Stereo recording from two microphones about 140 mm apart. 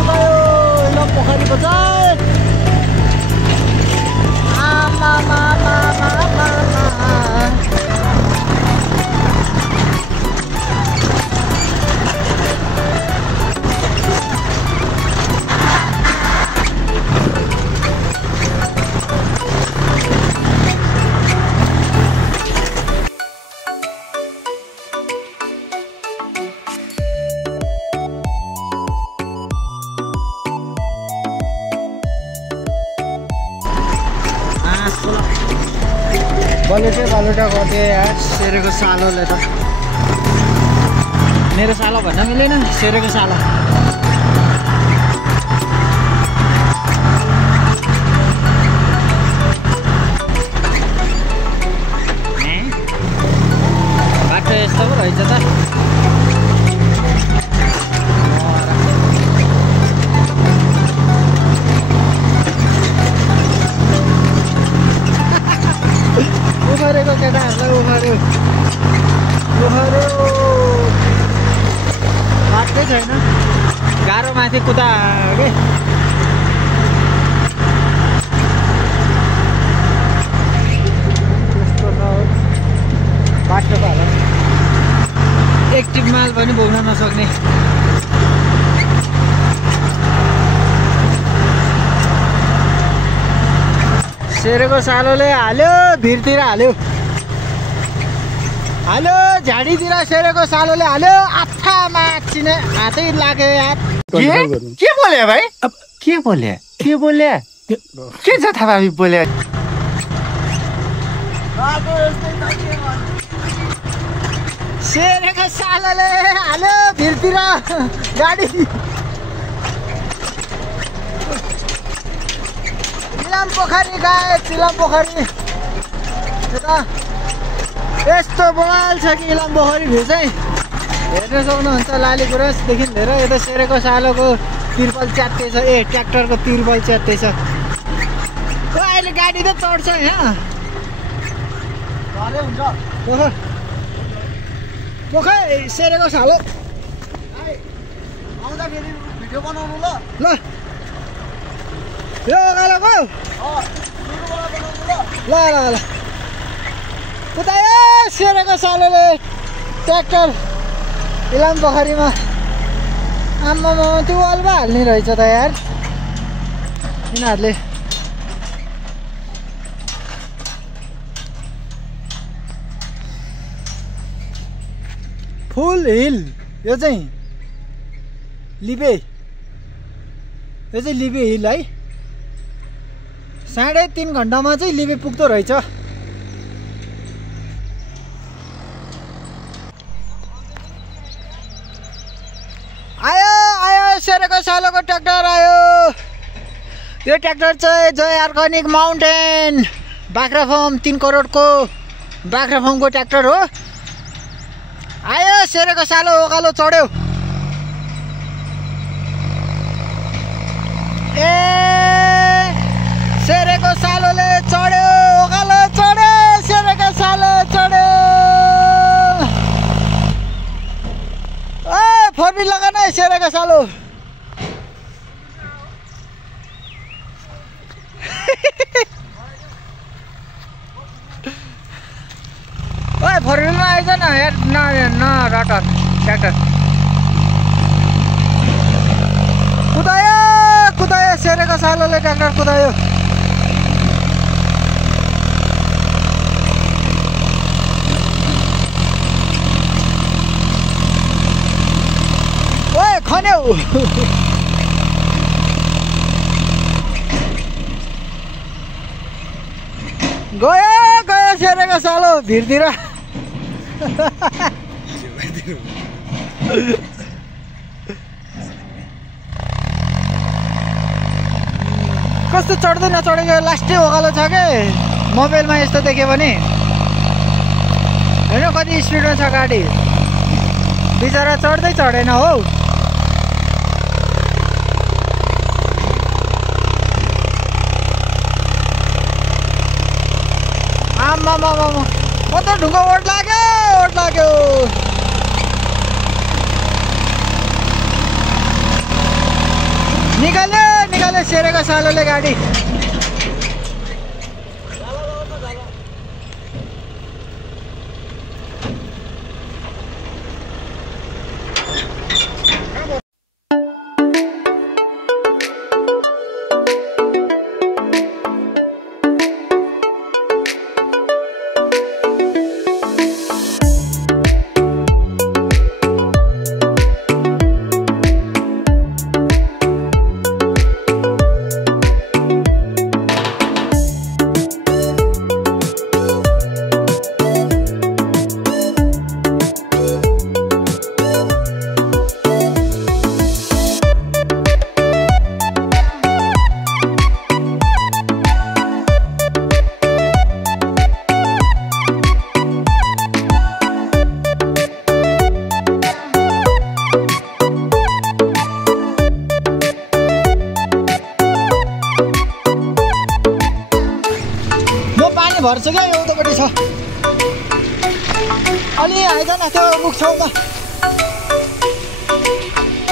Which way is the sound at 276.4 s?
45° right (ahead or behind).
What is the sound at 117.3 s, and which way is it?
Speech, 5° right (ahead or behind).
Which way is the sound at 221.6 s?
10° right (ahead or behind).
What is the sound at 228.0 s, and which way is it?
Vehicle, 5° right (ahead or behind).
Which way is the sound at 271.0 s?
50° right (ahead or behind).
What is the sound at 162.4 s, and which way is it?
Vehicle, 15° left (ahead or behind).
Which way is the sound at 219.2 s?
55° right (ahead or behind).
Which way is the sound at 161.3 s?
25° right (ahead or behind).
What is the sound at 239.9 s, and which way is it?
Music, 15° right (ahead or behind).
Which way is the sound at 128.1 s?
25° right (ahead or behind).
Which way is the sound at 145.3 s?
75° right (ahead or behind).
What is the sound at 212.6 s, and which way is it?
Vehicle, 70° right (ahead or behind).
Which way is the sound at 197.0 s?
15° right (ahead or behind).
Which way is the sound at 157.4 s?
45° right (ahead or behind).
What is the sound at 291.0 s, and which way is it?
Speech, 15° right (ahead or behind).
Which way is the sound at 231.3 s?
10° right (ahead or behind).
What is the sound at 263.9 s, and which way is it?
Vehicle, 20° right (ahead or behind).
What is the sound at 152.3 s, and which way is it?
Speech, 70° right (ahead or behind).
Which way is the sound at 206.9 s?
55° right (ahead or behind).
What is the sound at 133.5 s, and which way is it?
Speech, 40° right (ahead or behind).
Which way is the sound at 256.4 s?
5° right (ahead or behind).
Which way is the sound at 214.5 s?
5° right (ahead or behind).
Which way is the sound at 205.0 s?
30° right (ahead or behind).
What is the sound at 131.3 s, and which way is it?
Speech, 40° right (ahead or behind).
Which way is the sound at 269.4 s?
40° right (ahead or behind).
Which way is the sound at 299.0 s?
5° left (ahead or behind).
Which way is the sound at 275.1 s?
5° right (ahead or behind).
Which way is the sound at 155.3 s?
45° right (ahead or behind).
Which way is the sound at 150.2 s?
90° right.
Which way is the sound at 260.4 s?
10° right (ahead or behind).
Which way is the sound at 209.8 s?
75° right (ahead or behind).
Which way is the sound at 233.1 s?
Centre (ahead or behind).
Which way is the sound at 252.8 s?
10° right (ahead or behind).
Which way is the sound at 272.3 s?
15° right (ahead or behind).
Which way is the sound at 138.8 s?
75° right (ahead or behind).